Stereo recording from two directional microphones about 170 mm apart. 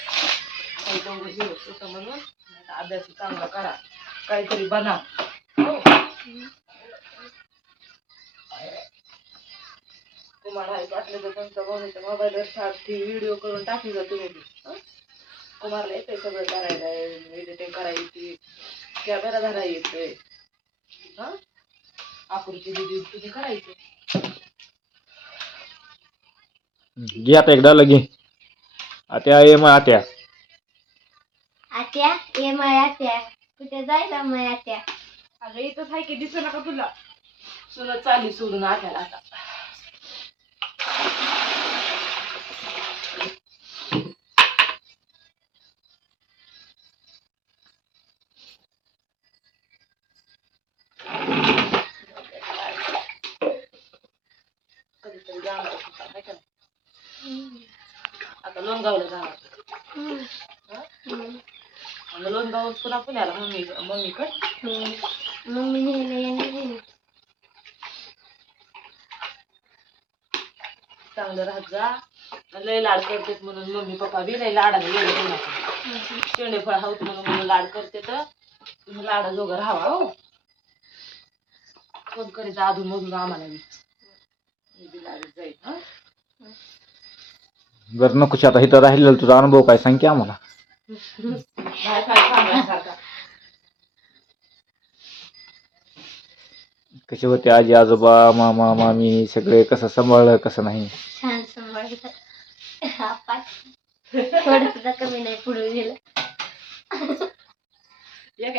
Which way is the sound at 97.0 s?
20° left (ahead or behind).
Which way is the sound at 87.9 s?
20° left (ahead or behind).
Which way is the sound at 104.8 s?
20° left (ahead or behind).